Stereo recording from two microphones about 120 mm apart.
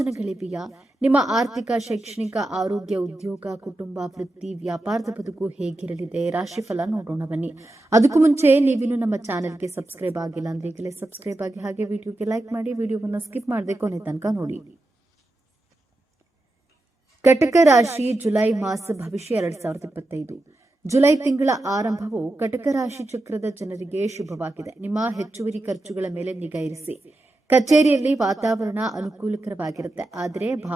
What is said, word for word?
ಗಳಿವೆಯಾ? ನಿಮ್ಮ ಆರ್ಥಿಕ, ಶೈಕ್ಷಣಿಕ, ಆರೋಗ್ಯ, ಉದ್ಯೋಗ, ಕುಟುಂಬ, ವೃತ್ತಿ, ವ್ಯಾಪಾರದ ಬದುಕು ಹೇಗಿರಲಿದೆ? ರಾಶಿಫಲ ನೋಡೋಣ ಬನ್ನಿ. ಅದಕ್ಕೂ ಮುಂಚೆ ನೀವಿನ್ನು ನಮ್ಮ ಚಾನೆಲ್ಗೆ ಸಬ್ಸ್ಕ್ರೈಬ್ ಆಗಿಲ್ಲ ಅಂದ್ರೆ ಈಗಲೇ ಸಬ್ಸ್ಕ್ರೈಬ್ ಆಗಿ, ಹಾಗೆ ವಿಡಿಯೋಗೆ ಲೈಕ್ ಮಾಡಿ, ವಿಡಿಯೋವನ್ನು ಸ್ಕಿಪ್ ಮಾಡದೆ ಕೊನೆ ತನಕ ನೋಡಿ. ಕಟಕ ರಾಶಿ ಜುಲೈ ಮಾಸ ಭವಿಷ್ಯ ಎರಡ್ ಸಾವಿರದ ಇಪ್ಪತ್ತೈದು. ಜುಲೈ ತಿಂಗಳ ಆರಂಭವು ಕಟಕ ರಾಶಿ ಚಕ್ರದ ಜನರಿಗೆ ಶುಭವಾಗಿದೆ. ನಿಮ್ಮ ಹೆಚ್ಚುವರಿ ಖರ್ಚುಗಳ ಮೇಲೆ ನಿಗಾ ಇರಿಸಿ. ಕಚೇರಿಯಲ್ಲಿ ವಾತಾವರಣ ಅನುಕೂಲಕರವಾಗಿರುತ್ತೆ, ಆದರೆ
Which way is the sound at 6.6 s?
25° right (ahead or behind).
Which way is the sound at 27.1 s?
15° right (ahead or behind).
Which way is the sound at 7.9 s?
25° right (ahead or behind).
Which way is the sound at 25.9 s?
25° right (ahead or behind).